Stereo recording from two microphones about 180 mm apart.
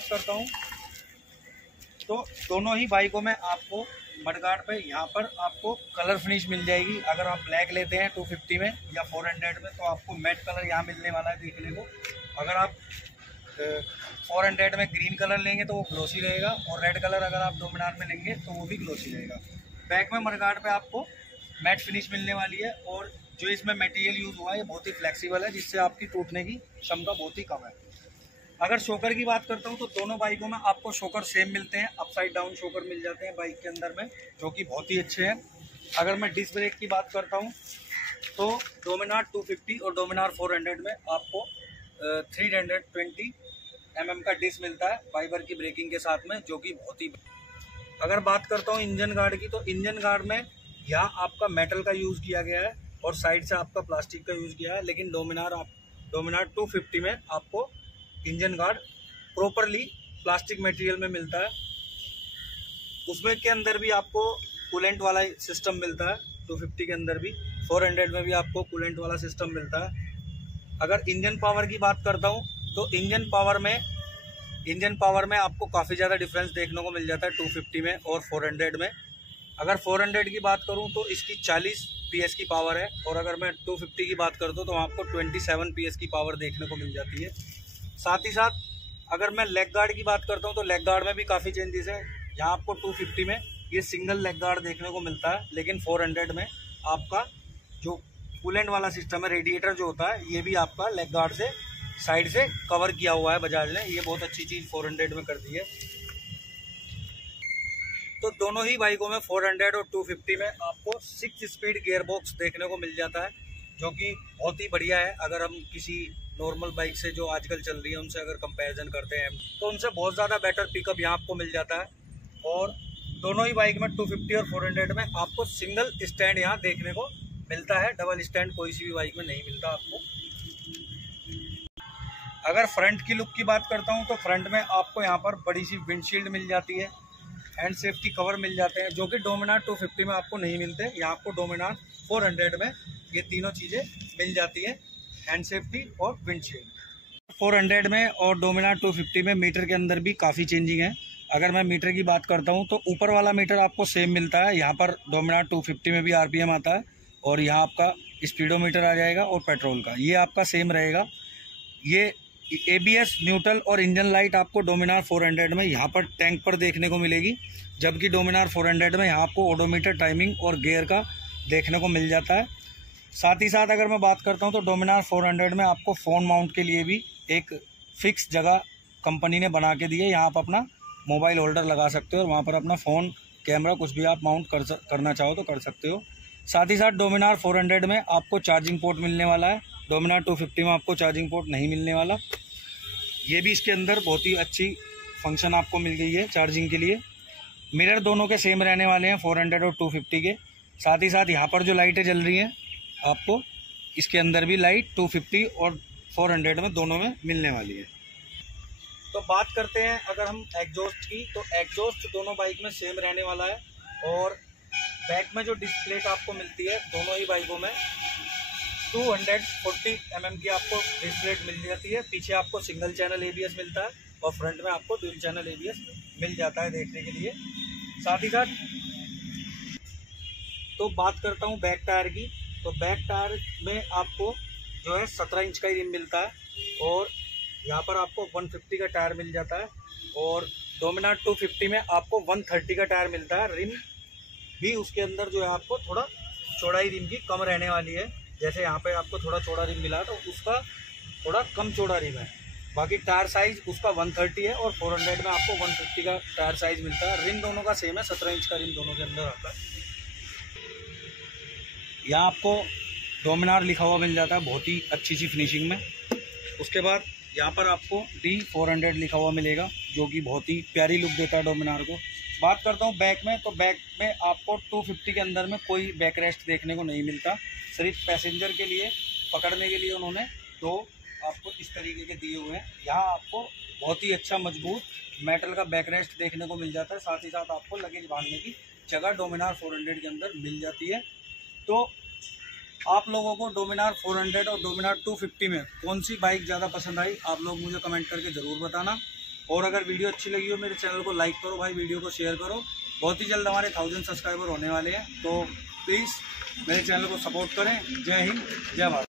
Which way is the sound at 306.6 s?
30° right (ahead or behind).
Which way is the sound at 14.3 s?
10° right (ahead or behind).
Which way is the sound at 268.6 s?
45° right (ahead or behind).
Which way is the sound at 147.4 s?
55° right (ahead or behind).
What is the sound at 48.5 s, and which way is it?
A man's voice, 25° left (ahead or behind).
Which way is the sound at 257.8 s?
40° right (ahead or behind).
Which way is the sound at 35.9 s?
5° left (ahead or behind).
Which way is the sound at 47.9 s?
15° left (ahead or behind).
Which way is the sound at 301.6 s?
35° right (ahead or behind).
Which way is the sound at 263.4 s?
50° right (ahead or behind).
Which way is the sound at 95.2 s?
10° left (ahead or behind).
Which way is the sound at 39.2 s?
10° left (ahead or behind).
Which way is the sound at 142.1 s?
30° right (ahead or behind).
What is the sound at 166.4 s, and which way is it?
Speech, 60° right (ahead or behind).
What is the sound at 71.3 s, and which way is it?
A man's voice, 10° left (ahead or behind).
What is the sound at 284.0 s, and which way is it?
Speech, 35° right (ahead or behind).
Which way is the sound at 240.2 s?
35° right (ahead or behind).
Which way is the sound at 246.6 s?
Centre (ahead or behind).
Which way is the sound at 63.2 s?
15° left (ahead or behind).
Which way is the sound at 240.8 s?
55° right (ahead or behind).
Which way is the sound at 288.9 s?
35° right (ahead or behind).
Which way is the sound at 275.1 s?
40° right (ahead or behind).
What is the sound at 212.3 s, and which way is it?
Speech, 30° right (ahead or behind).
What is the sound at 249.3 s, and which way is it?
Speech, 35° right (ahead or behind).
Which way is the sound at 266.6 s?
80° right.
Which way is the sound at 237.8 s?
30° right (ahead or behind).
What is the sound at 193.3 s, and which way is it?
A man's voice, 60° right (ahead or behind).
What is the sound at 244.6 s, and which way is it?
A man's voice, 20° right (ahead or behind).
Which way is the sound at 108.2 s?
5° right (ahead or behind).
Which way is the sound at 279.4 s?
35° right (ahead or behind).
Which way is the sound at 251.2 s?
30° right (ahead or behind).